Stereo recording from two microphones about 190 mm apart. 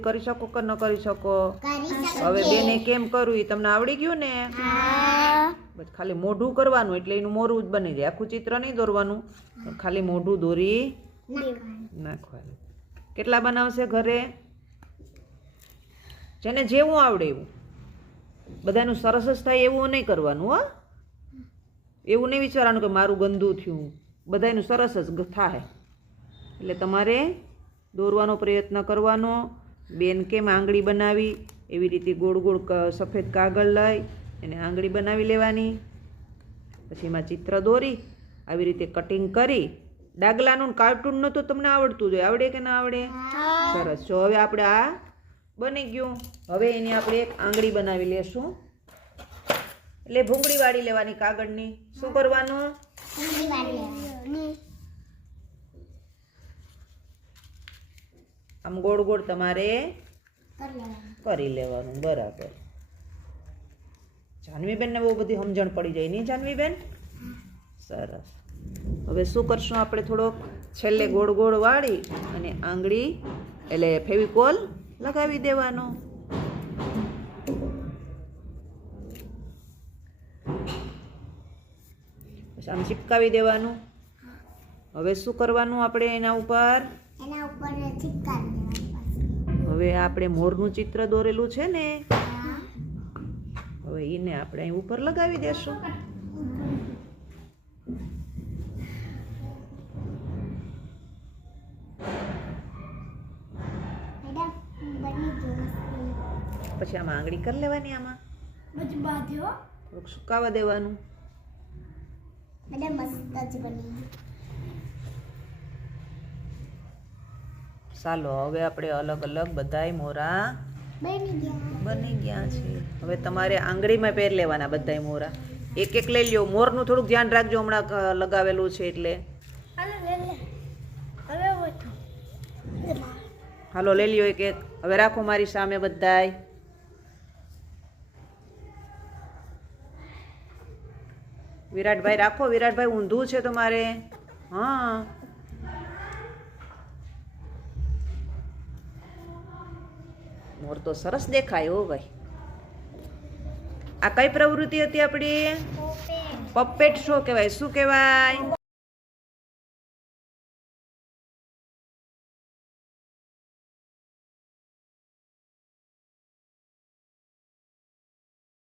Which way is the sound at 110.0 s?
45° right (ahead or behind).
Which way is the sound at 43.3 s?
25° left (ahead or behind).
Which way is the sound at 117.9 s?
Centre (ahead or behind).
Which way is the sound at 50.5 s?
50° right (ahead or behind).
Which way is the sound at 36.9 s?
40° right (ahead or behind).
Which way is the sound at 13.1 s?
30° right (ahead or behind).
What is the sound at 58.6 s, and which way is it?
Speech, 45° right (ahead or behind).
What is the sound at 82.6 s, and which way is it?
Speech, 35° right (ahead or behind).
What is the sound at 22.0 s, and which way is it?
Speech, 35° right (ahead or behind).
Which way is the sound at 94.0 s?
45° right (ahead or behind).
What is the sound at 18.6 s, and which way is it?
A man's voice, 35° right (ahead or behind).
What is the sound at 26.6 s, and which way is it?
Speech, 35° right (ahead or behind).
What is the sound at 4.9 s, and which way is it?
Babbling, 20° left (ahead or behind).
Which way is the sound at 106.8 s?
50° right (ahead or behind).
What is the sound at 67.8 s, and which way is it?
Speech, 40° right (ahead or behind).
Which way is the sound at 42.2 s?
40° right (ahead or behind).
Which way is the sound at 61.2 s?
35° right (ahead or behind).